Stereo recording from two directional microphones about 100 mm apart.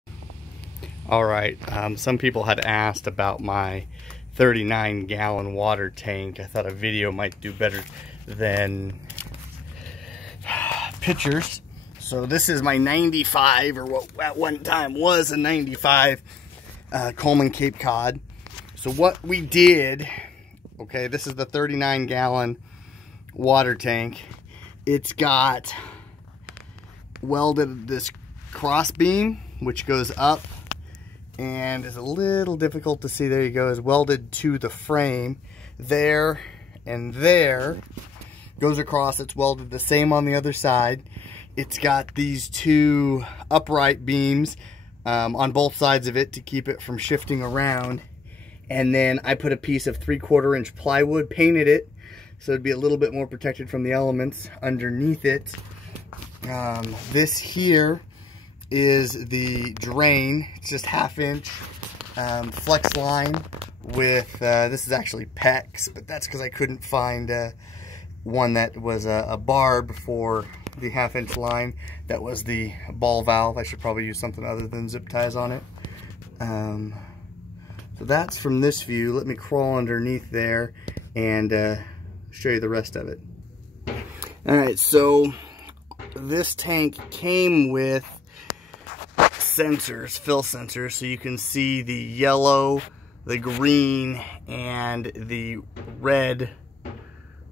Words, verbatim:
All right, um, some people had asked about my thirty-nine gallon water tank. I thought a video might do better than pictures. So this is my ninety-five, or what at one time was a ninety-five uh, Coleman Cape Cod. So what we did, okay, this is the thirty-nine gallon water tank. It's got welded this cross beam, which goes up and is a little difficult to see. There you go, is welded to the frame there and there, goes across. It's welded the same on the other side. It's got these two upright beams um, on both sides of it to keep it from shifting around. And then I put a piece of three quarter inch plywood, painted it so it'd be a little bit more protected from the elements underneath it. Um, this here is the drain. It's just half inch um, flex line with, uh, this is actually PEX, but that's because I couldn't find uh, one that was a, a barb for the half inch line. That was the ball valve. I should probably use something other than zip ties on it. Um, so that's from this view. Let me crawl underneath there and uh, show you the rest of it. Alright, so this tank came with sensors, fill sensors, so you can see the yellow, the green, and the red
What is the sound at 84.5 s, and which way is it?
Speech, 40° right (ahead or behind).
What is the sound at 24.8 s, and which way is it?
Speech, 15° left (ahead or behind).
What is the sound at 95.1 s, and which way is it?
Mantra, centre (ahead or behind).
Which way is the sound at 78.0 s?
40° left (ahead or behind).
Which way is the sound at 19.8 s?
20° left (ahead or behind).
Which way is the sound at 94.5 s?
15° left (ahead or behind).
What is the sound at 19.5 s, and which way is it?
Speech, 5° left (ahead or behind).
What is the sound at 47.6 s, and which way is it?
Speech, 30° left (ahead or behind).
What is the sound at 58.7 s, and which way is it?
Speech, 50° left (ahead or behind).